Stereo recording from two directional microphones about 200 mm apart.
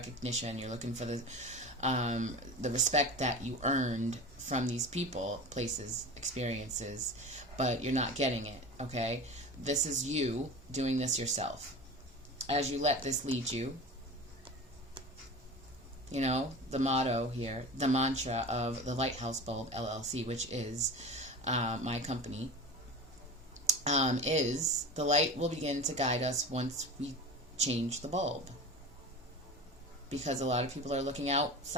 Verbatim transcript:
recognition. You're looking for the um, the respect that you earned from these people, places, experiences, but you're not getting it, okay? This is you doing this yourself. As you let this lead you, you know, the motto here, the mantra of the Lighthouse Bulb L L C, which is uh, my company, um, is the light will begin to guide us once we change the bulb. Because a lot of people are looking outside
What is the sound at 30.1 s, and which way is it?
Speech, 35° right (ahead or behind).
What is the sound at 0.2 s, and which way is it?
Speech, 35° right (ahead or behind).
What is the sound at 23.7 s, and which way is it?
Speech, 35° right (ahead or behind).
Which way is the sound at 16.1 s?
35° right (ahead or behind).